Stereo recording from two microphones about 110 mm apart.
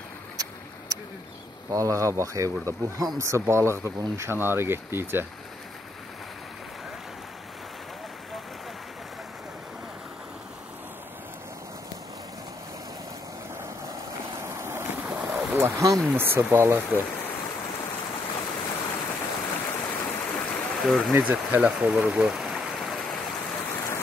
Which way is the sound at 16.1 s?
20° right (ahead or behind).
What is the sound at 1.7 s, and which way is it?
Speech, 30° right (ahead or behind).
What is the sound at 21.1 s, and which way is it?
Speech, 15° right (ahead or behind).